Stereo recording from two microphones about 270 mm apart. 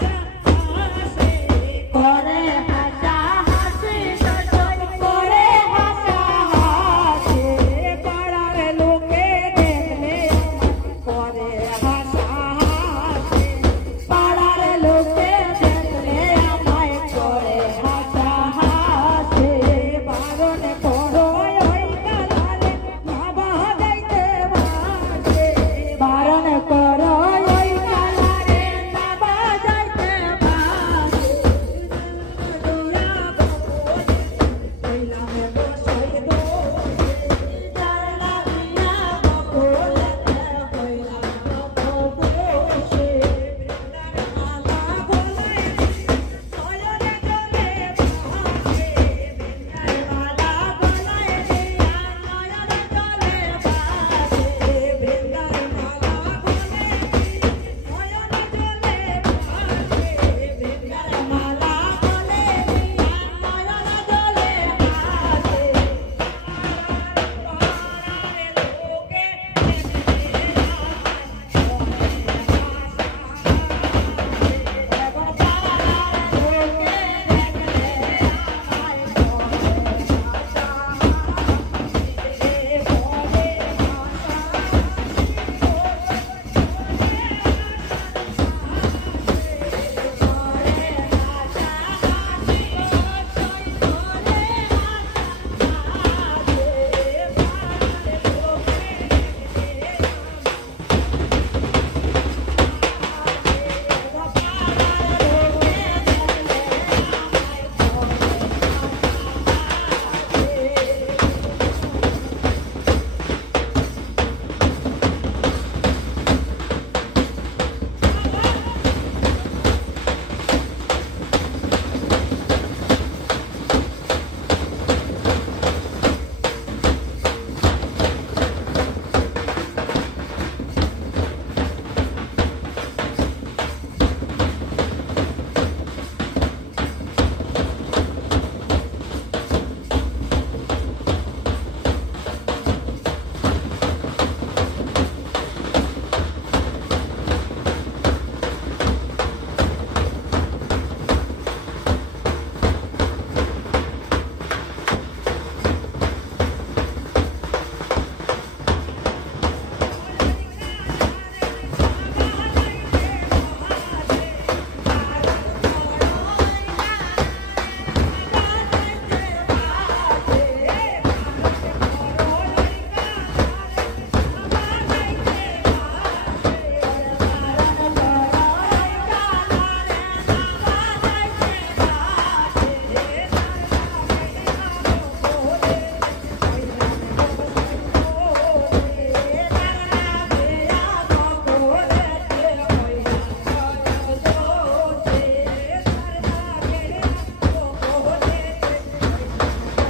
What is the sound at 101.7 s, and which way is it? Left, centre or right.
Music, centre.